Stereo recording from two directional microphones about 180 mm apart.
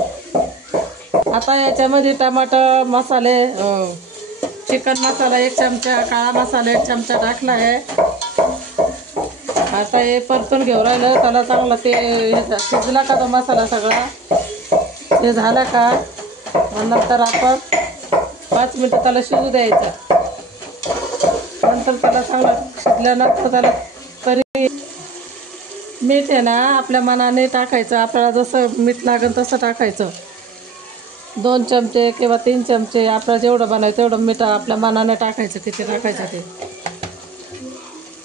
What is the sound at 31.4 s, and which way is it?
Speech, 25° right (ahead or behind).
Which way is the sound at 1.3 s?
35° right (ahead or behind).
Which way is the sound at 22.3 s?
35° right (ahead or behind).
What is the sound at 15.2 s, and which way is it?
Speech, 20° right (ahead or behind).